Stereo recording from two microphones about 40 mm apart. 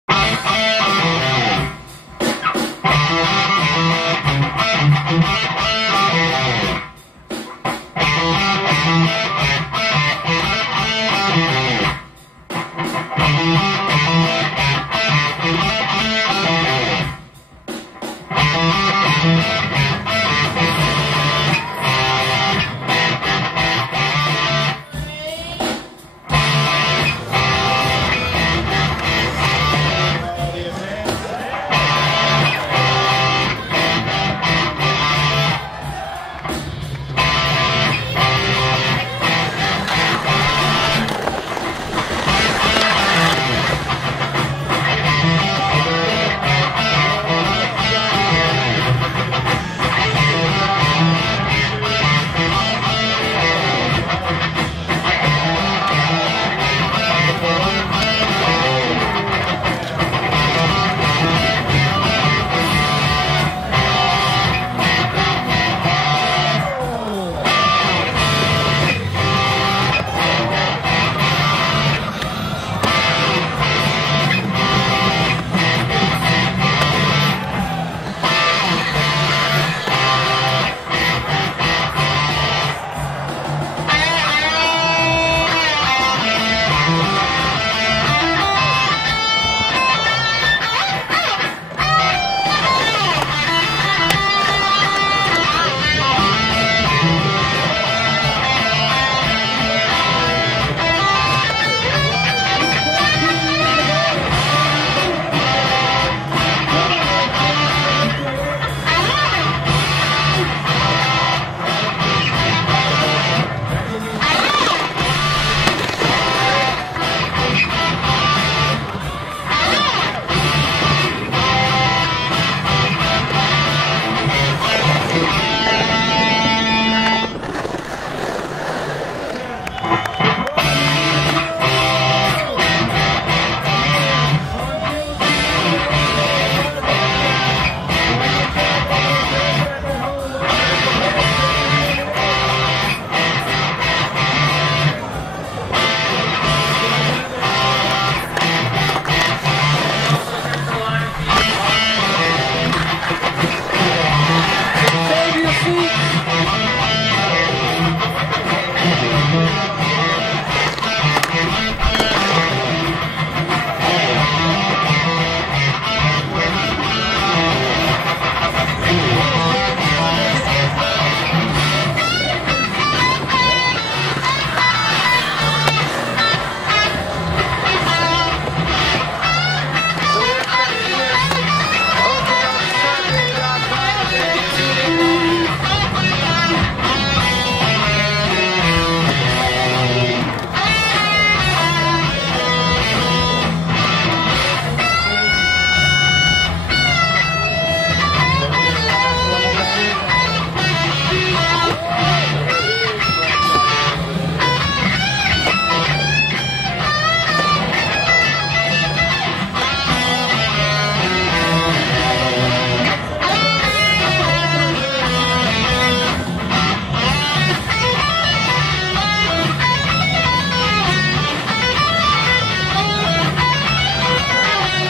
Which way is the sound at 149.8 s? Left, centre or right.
Centre.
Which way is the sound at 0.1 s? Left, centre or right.
Left.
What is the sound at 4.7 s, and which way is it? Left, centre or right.
Music, left.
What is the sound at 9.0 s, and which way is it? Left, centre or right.
Music, left.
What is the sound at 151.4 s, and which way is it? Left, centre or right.
Music, left.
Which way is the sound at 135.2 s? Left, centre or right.
Left.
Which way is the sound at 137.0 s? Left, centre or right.
Left.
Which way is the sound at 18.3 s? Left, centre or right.
Left.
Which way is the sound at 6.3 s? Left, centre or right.
Left.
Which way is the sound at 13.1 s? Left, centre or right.
Left.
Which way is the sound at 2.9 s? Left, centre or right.
Left.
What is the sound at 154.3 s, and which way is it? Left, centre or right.
Music, centre.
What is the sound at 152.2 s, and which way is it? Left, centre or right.
Music, centre.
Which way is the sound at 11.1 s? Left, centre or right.
Left.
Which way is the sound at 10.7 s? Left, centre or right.
Centre.